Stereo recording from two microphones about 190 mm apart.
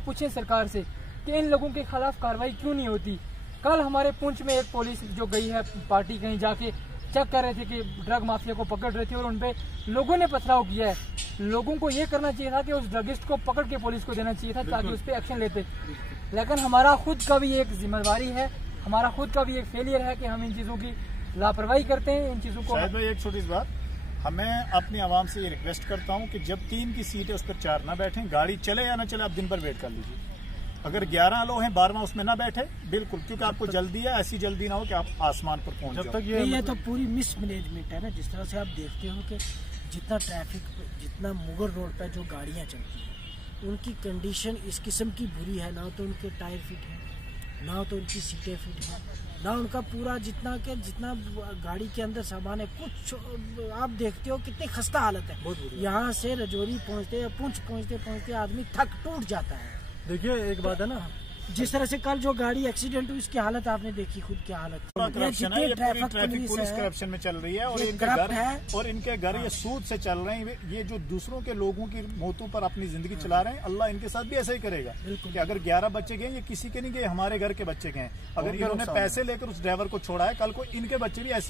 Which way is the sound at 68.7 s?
20° left (ahead or behind).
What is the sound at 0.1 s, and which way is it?
A man's voice, 15° right (ahead or behind).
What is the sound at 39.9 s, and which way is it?
Speech, centre (ahead or behind).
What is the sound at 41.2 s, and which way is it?
Speech, centre (ahead or behind).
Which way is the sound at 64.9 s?
15° left (ahead or behind).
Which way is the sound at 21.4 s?
10° right (ahead or behind).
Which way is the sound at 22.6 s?
15° left (ahead or behind).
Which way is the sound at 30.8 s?
15° left (ahead or behind).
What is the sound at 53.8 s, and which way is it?
Speech, centre (ahead or behind).